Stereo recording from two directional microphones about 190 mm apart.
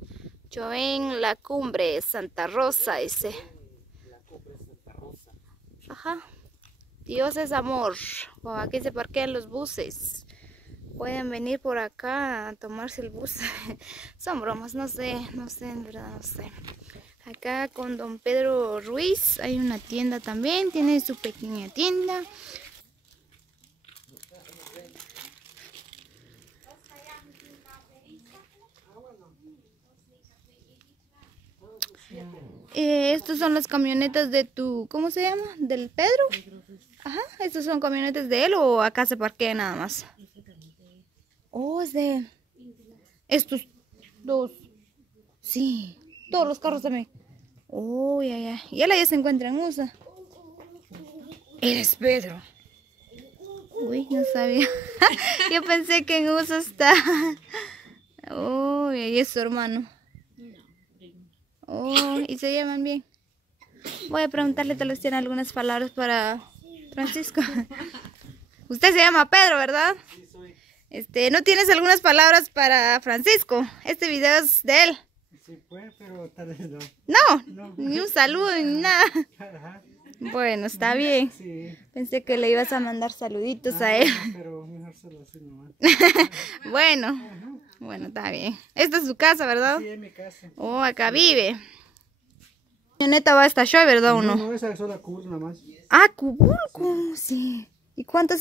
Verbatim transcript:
Yo en la cumbre Santa Rosa, ese. La cumbre Santa Rosa. Ajá. Dios es amor. Como aquí se parquean los buses. Pueden venir por acá a tomarse el bus. Son bromas, no sé, no sé, en verdad no sé. Acá con don Pedro Ruiz hay una tienda también. Tiene su pequeña tienda. Eh, estos son las camionetas de tu, ¿cómo se llama? ¿Del Pedro? Ajá, estos son camionetas de él o acá se parquea nada más. Oh, es de estos dos. Sí, todos los carros también. Oh, ya, ya. Y él allá se encuentra en U S A. Eres Pedro. Uy, no sabía. Yo pensé que en U S A está. Oh, y ahí es su hermano. Oh, y se llaman bien. Voy a preguntarle, tal vez tiene algunas palabras para Francisco. Usted se llama Pedro, ¿verdad? Sí, soy. Este, ¿no tienes algunas palabras para Francisco? Este video es de él. Sí, pues, pero tal vez no. No, no, ni un saludo, ni nada. Ajá. Bueno, está bien. Sí. Pensé que le ibas a mandar saluditos ah, a él. Pero mejor solo así nomás. Bueno. Ajá. Bueno, está bien. Esta es su casa, ¿verdad? Sí, es mi casa. Oh, acá vive. ¿La camioneta va hasta allá, verdad o no? No, no, esa es la Cubulco nada más. Ah, Cubulco, sí. ¿Y cuántas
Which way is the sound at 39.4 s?
Centre (ahead or behind).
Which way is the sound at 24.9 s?
Centre (ahead or behind).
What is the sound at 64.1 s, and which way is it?
Speech, 5° left (ahead or behind).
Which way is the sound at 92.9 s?
20° left (ahead or behind).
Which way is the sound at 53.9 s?
10° right (ahead or behind).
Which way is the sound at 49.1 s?
20° right (ahead or behind).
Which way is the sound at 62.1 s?
Centre (ahead or behind).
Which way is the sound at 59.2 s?
20° right (ahead or behind).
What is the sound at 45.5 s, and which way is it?
A child's voice, 10° right (ahead or behind).